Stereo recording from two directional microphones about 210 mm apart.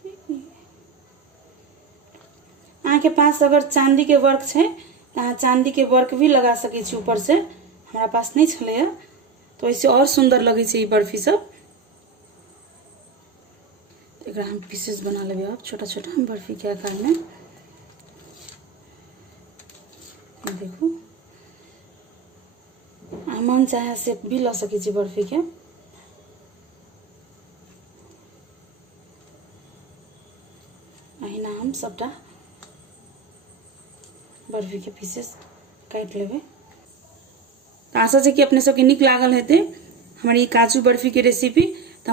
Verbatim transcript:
अहाँ के पास अगर चांदी के वर्क है तो अहाँ चांदी के वर्क भी लगा सकै छी ऊपर से। हमारा पास नहीं छलैया तो ऐसे और सुंदर लगे छै बर्फी सब। एकरा हम पीसेस बना लेबै अब छोटा छोटा हम बर्फी के आकार में। देखो मन चाहे शेप भी ला सकै छी बर्फी के। अहिना हम सबटा बर्फी के पीसेस काट लेबै। तो आशा है कि अपने सबके नीक लागल हेतै हमर ई काजू बर्फी के रेसिपी।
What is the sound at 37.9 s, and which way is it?
A woman's voice, 50° right (ahead or behind).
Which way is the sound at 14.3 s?
45° right (ahead or behind).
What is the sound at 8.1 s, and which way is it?
A woman's voice, 40° right (ahead or behind).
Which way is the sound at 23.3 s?
35° right (ahead or behind).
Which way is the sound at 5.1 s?
40° right (ahead or behind).